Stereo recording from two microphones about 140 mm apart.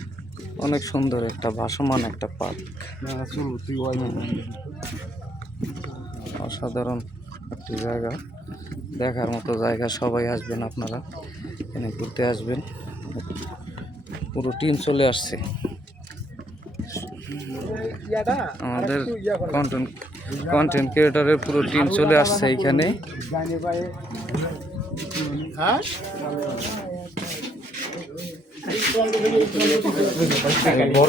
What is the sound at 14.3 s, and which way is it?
Speech, 40° left (ahead or behind).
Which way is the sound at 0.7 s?
25° left (ahead or behind).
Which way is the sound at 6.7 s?
20° left (ahead or behind).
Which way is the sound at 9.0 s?
30° left (ahead or behind).